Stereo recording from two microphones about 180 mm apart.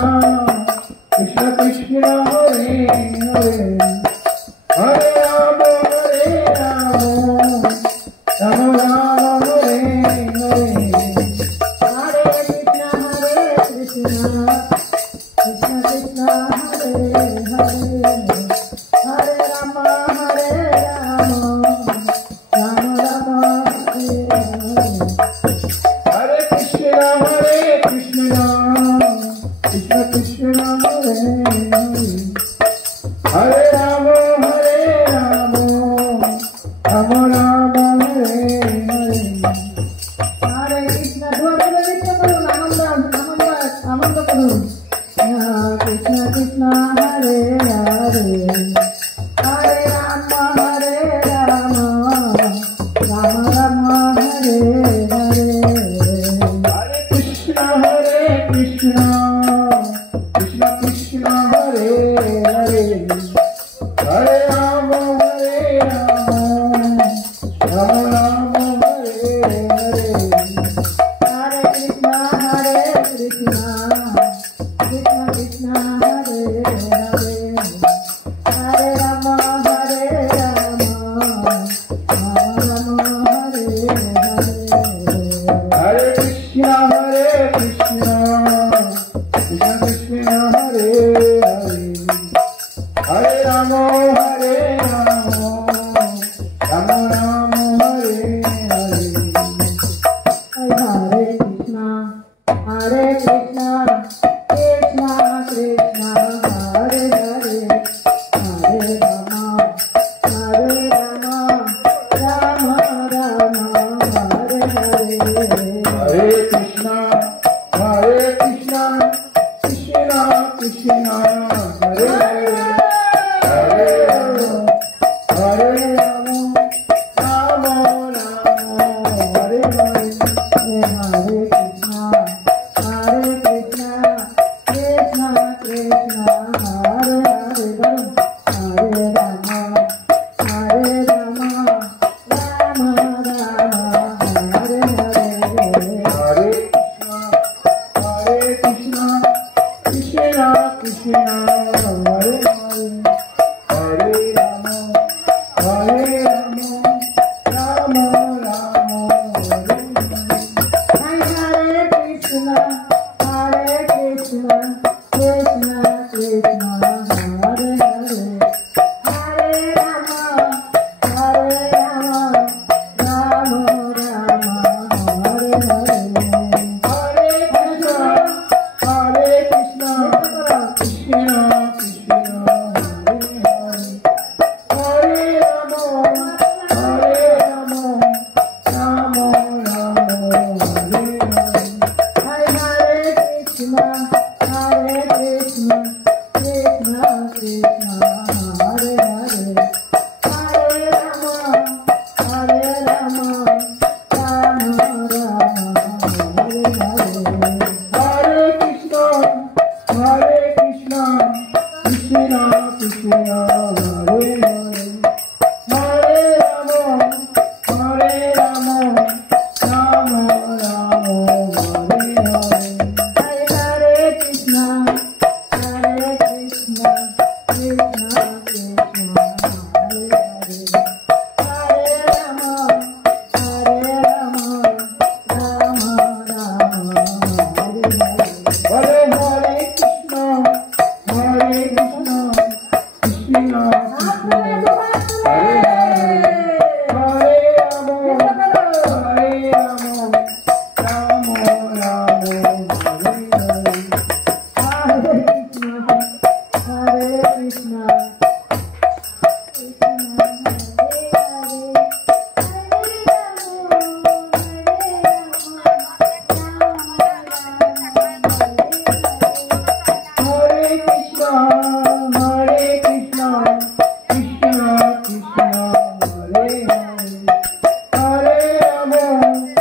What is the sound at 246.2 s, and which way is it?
Music, 10° left (ahead or behind).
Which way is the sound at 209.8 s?
15° left (ahead or behind).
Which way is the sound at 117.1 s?
25° left (ahead or behind).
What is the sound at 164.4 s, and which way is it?
Music, 10° left (ahead or behind).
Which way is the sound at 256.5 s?
5° left (ahead or behind).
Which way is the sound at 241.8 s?
5° left (ahead or behind).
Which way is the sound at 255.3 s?
15° left (ahead or behind).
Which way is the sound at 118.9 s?
20° left (ahead or behind).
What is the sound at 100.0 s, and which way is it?
Music, 10° left (ahead or behind).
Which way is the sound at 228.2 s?
5° left (ahead or behind).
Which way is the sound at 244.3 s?
5° left (ahead or behind).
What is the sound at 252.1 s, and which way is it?
Music, 10° left (ahead or behind).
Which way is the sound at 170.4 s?
15° left (ahead or behind).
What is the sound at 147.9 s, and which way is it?
Music, 15° left (ahead or behind).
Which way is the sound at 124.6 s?
20° left (ahead or behind).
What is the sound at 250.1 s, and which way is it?
Bicycle bell, 10° left (ahead or behind).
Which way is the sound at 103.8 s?
15° left (ahead or behind).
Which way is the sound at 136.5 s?
10° left (ahead or behind).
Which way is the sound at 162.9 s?
20° left (ahead or behind).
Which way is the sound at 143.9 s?
15° left (ahead or behind).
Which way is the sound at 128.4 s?
15° left (ahead or behind).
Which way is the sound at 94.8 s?
10° left (ahead or behind).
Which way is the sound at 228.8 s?
15° left (ahead or behind).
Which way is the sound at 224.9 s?
5° left (ahead or behind).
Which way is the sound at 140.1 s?
10° left (ahead or behind).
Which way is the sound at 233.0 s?
10° left (ahead or behind).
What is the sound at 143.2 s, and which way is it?
Music, 30° left (ahead or behind).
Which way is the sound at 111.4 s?
20° left (ahead or behind).